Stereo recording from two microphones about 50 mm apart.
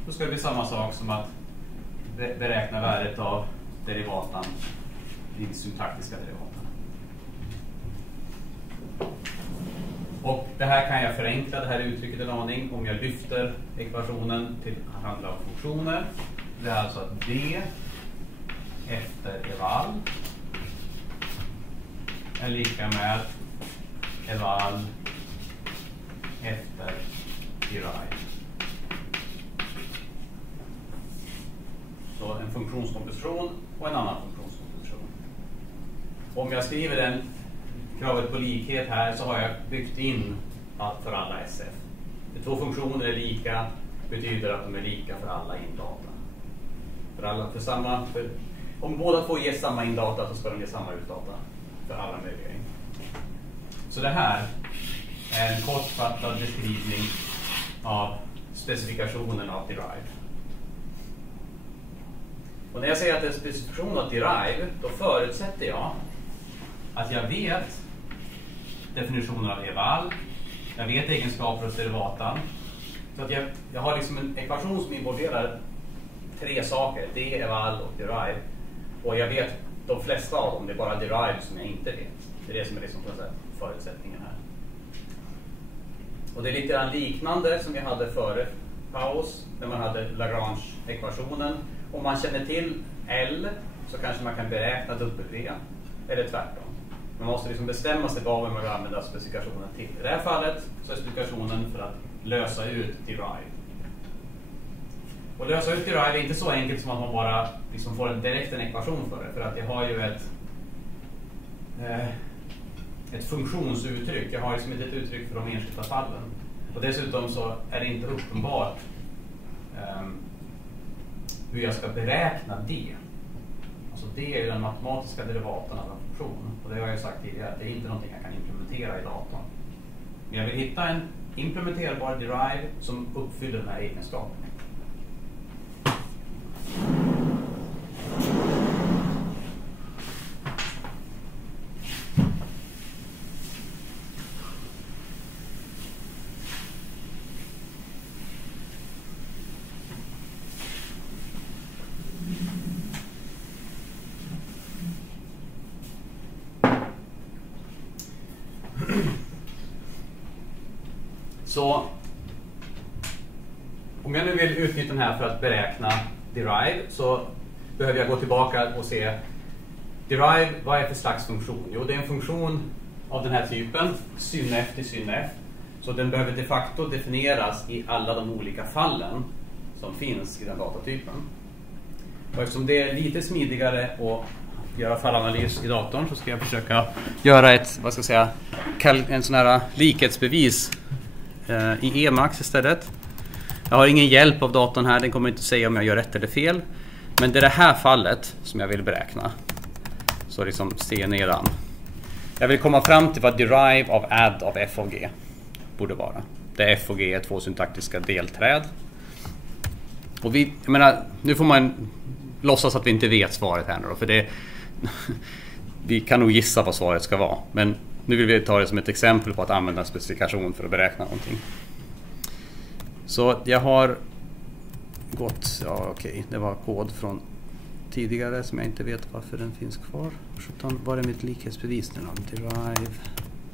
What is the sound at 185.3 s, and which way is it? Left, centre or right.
Speech, left.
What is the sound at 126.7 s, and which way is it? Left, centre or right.
Speech, left.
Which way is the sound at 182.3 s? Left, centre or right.
Left.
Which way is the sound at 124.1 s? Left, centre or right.
Left.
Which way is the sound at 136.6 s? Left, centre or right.
Left.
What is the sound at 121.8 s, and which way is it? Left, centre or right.
Speech, left.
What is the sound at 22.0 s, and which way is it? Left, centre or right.
Speech, left.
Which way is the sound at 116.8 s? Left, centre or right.
Left.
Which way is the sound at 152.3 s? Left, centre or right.
Left.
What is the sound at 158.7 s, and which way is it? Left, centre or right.
Dog, left.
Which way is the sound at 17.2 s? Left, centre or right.
Left.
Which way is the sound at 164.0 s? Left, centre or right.
Left.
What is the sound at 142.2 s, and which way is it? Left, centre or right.
Cupboard open or close, left.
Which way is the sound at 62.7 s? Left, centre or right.
Left.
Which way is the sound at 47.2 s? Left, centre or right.
Left.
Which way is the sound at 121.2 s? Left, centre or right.
Left.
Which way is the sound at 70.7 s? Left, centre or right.
Left.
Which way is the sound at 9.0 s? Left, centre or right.
Left.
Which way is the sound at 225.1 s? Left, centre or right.
Centre.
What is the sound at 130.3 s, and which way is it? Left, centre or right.
Speech, left.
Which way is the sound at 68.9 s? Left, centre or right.
Left.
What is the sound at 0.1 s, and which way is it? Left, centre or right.
A man's voice, left.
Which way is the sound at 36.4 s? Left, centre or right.
Left.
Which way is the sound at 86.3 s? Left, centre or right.
Left.